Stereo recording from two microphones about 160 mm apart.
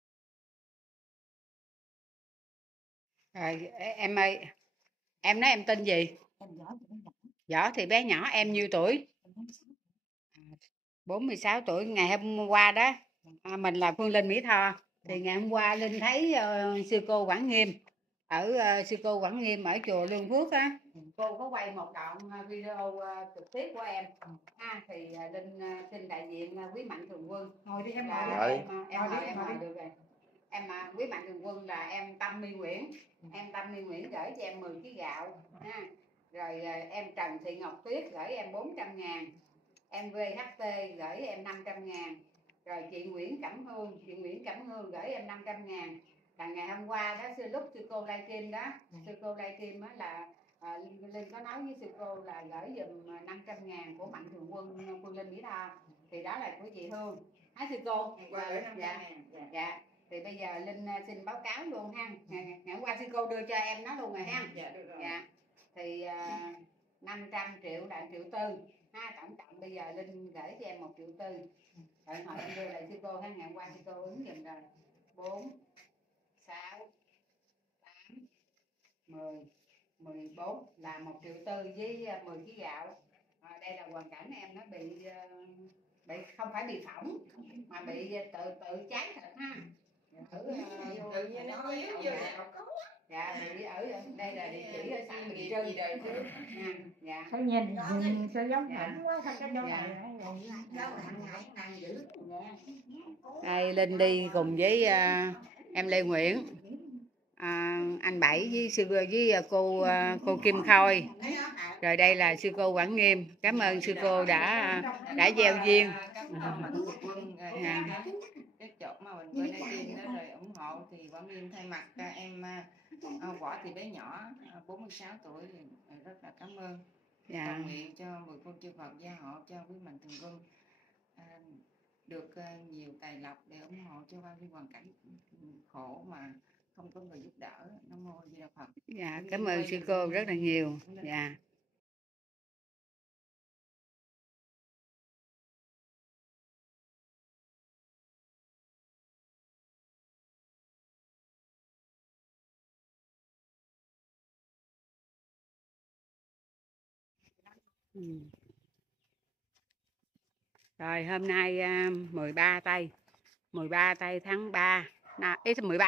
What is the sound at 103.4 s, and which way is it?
Speech, 40° right (ahead or behind).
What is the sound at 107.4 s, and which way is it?
Speech, 15° left (ahead or behind).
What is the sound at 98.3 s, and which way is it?
A woman's voice, 80° right.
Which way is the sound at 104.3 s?
15° right (ahead or behind).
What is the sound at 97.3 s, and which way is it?
A woman's voice, 90° right.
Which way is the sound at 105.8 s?
5° right (ahead or behind).